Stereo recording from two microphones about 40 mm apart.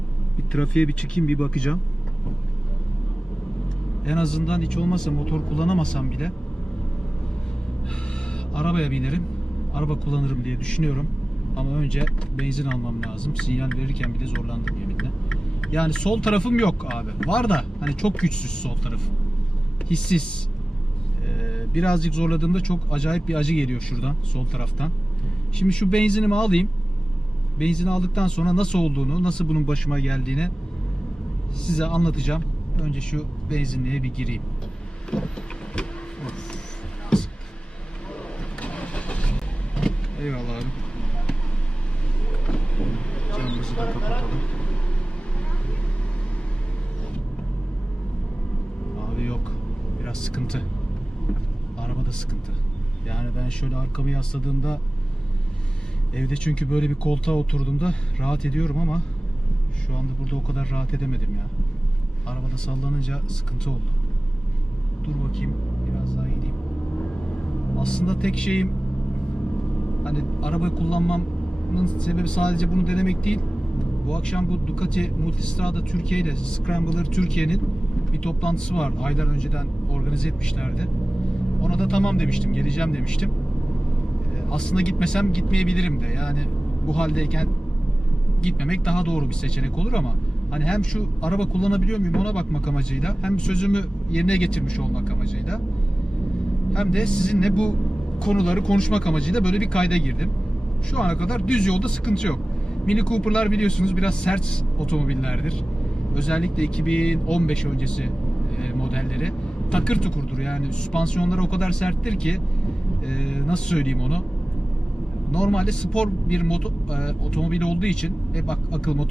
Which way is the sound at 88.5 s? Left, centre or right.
Left.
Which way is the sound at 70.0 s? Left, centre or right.
Left.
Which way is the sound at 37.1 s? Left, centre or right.
Left.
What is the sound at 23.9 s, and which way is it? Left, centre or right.
Speech, centre.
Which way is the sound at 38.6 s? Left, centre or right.
Left.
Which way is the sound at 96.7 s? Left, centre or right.
Left.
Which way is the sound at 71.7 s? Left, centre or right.
Left.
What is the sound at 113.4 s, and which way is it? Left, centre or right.
Speech, left.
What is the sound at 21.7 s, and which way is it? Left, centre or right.
Speech, left.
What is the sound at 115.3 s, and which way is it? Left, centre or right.
Speech, left.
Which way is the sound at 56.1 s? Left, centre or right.
Left.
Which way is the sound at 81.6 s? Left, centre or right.
Centre.